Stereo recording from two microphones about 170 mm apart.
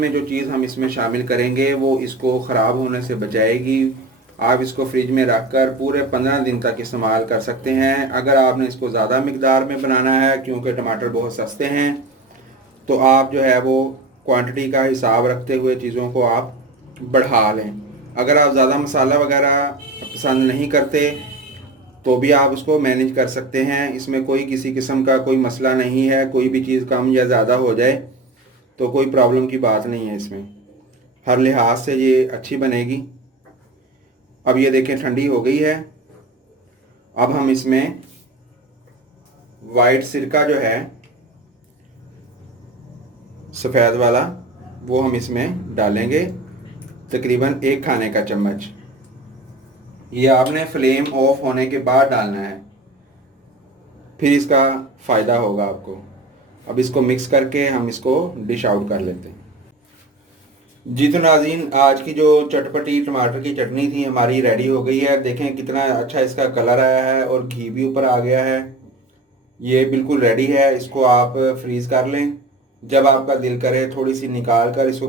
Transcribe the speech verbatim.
में जो चीज़ हम इसमें शामिल करेंगे वो इसको ख़राब होने से बचाएगी। आप इसको फ्रिज में रखकर पूरे पंद्रह दिन तक इस्तेमाल कर सकते हैं। अगर आपने इसको ज़्यादा मिकदार में बनाना है, क्योंकि टमाटर बहुत सस्ते हैं, तो आप जो है वो क्वांटिटी का हिसाब रखते हुए चीज़ों को आप बढ़ा लें। अगर आप ज़्यादा मसाला वगैरह पसंद नहीं करते तो भी आप उसको मैनेज कर सकते हैं। इसमें कोई किसी किस्म का कोई मसला नहीं है। कोई भी चीज़ कम या ज़्यादा हो जाए तो कोई प्रॉब्लम की बात नहीं है। इसमें हर लिहाज से ये अच्छी बनेगी। अब ये देखें ठंडी हो गई है। अब हम इसमें वाइट सिरका जो है सफ़ेद वाला वो हम इसमें डालेंगे, तकरीबन एक खाने का चम्मच। ये आपने फ्लेम ऑफ होने के बाद डालना है, फिर इसका फ़ायदा होगा आपको। अब इसको मिक्स करके हम इसको डिश आउट कर लेते हैं। जी तो नाज़रीन, आज की जो चटपटी टमाटर की चटनी थी हमारी रेडी हो गई है। देखें कितना अच्छा इसका कलर आया है और घी भी ऊपर आ गया है। ये बिल्कुल रेडी है। इसको आप फ्रीज़ कर लें। जब आपका दिल करे थोड़ी सी निकाल कर इसको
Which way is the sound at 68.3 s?
45° right (ahead or behind).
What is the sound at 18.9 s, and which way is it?
Speech, 50° right (ahead or behind).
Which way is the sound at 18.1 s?
50° right (ahead or behind).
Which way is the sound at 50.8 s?
70° right (ahead or behind).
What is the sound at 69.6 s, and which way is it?
Speech, 50° right (ahead or behind).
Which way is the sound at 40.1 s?
60° right (ahead or behind).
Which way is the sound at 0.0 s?
60° right (ahead or behind).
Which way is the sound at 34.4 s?
65° right (ahead or behind).